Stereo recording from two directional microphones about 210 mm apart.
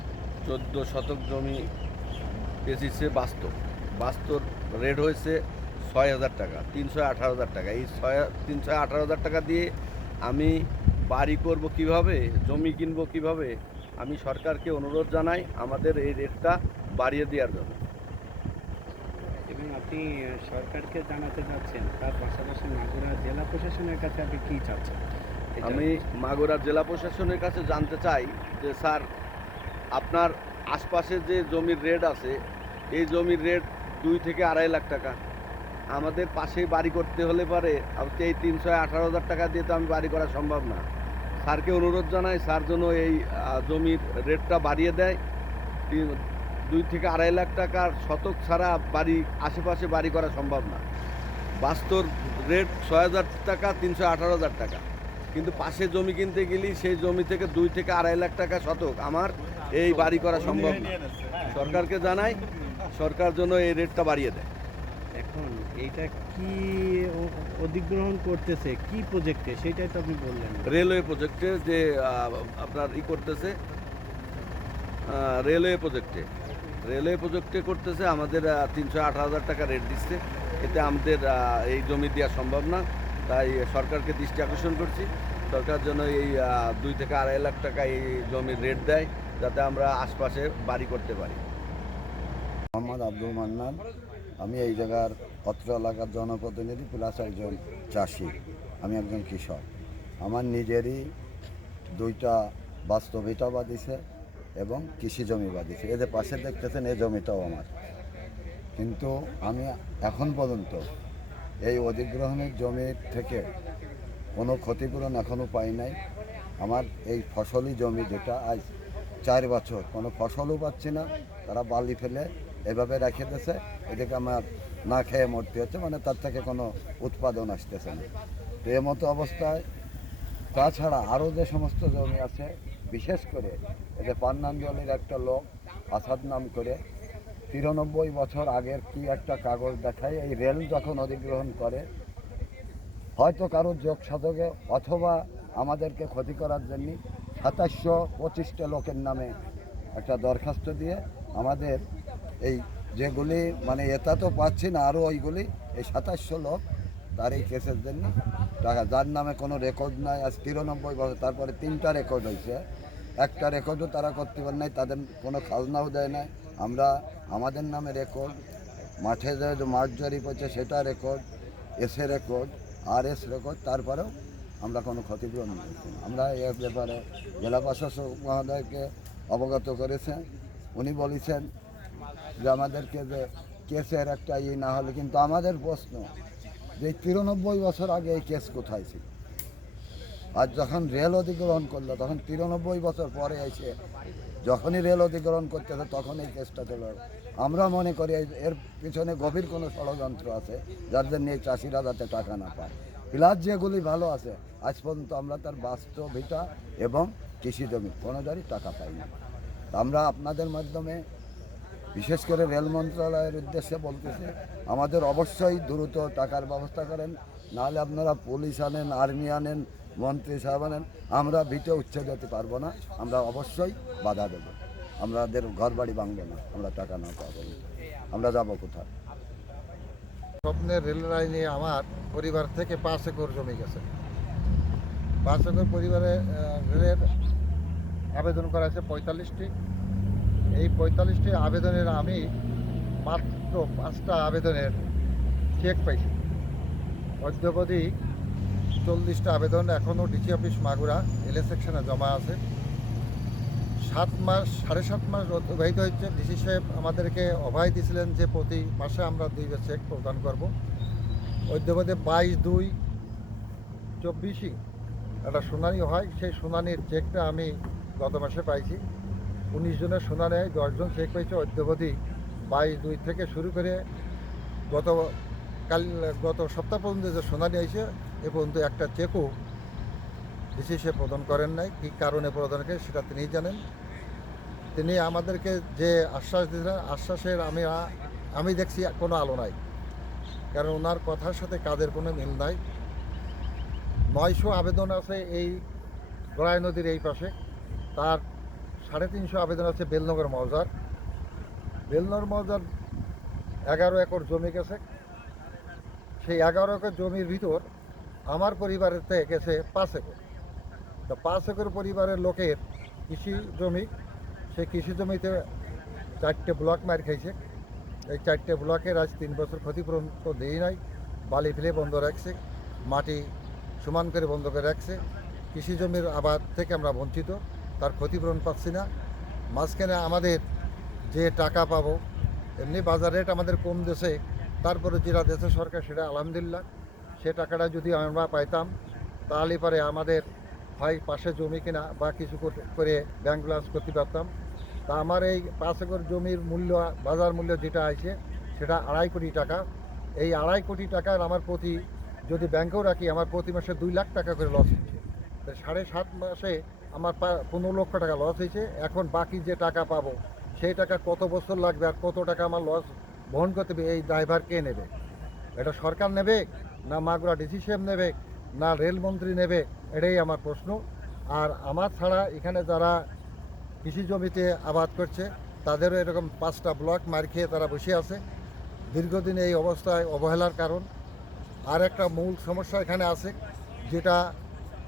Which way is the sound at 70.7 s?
Centre (ahead or behind).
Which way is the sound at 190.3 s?
15° left (ahead or behind).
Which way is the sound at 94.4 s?
15° left (ahead or behind).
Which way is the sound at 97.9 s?
10° left (ahead or behind).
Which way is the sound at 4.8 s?
Centre (ahead or behind).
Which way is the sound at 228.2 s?
10° left (ahead or behind).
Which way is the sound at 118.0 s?
35° left (ahead or behind).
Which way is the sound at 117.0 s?
15° left (ahead or behind).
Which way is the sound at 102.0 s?
10° left (ahead or behind).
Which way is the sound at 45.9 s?
5° left (ahead or behind).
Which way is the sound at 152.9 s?
20° left (ahead or behind).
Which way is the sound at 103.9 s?
35° left (ahead or behind).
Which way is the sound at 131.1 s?
15° left (ahead or behind).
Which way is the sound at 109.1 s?
30° left (ahead or behind).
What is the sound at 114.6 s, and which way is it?
Speech, 20° left (ahead or behind).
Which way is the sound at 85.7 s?
Centre (ahead or behind).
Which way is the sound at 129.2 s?
35° left (ahead or behind).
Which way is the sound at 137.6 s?
20° left (ahead or behind).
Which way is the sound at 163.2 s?
20° left (ahead or behind).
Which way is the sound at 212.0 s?
15° left (ahead or behind).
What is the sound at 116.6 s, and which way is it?
Speech, 30° left (ahead or behind).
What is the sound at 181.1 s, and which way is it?
A man's voice, 20° left (ahead or behind).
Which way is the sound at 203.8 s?
15° left (ahead or behind).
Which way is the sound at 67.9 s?
45° right (ahead or behind).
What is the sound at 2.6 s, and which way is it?
Speech, centre (ahead or behind).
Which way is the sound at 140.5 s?
35° left (ahead or behind).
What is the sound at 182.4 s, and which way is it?
A man's voice, 20° left (ahead or behind).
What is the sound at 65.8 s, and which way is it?
Speech, 45° right (ahead or behind).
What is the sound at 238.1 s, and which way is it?
Speech, 10° left (ahead or behind).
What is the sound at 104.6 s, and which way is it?
A man's voice, 20° left (ahead or behind).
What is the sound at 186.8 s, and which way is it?
A man's voice, 20° left (ahead or behind).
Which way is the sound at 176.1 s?
20° left (ahead or behind).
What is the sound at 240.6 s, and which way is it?
Speech, 5° left (ahead or behind).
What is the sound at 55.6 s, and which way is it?
Speech, centre (ahead or behind).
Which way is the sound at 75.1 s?
Centre (ahead or behind).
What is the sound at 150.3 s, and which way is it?
Speech, 20° left (ahead or behind).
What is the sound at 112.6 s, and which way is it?
Speech, 20° left (ahead or behind).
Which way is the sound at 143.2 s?
10° left (ahead or behind).